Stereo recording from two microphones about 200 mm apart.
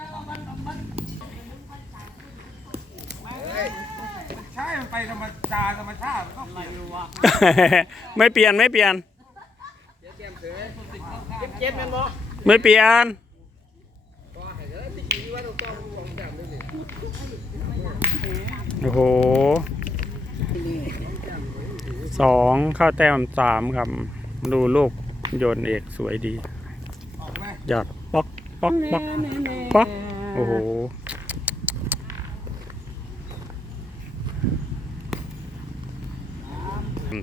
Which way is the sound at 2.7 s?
55° right (ahead or behind).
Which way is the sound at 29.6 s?
5° right (ahead or behind).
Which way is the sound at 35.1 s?
5° right (ahead or behind).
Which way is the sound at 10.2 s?
55° right (ahead or behind).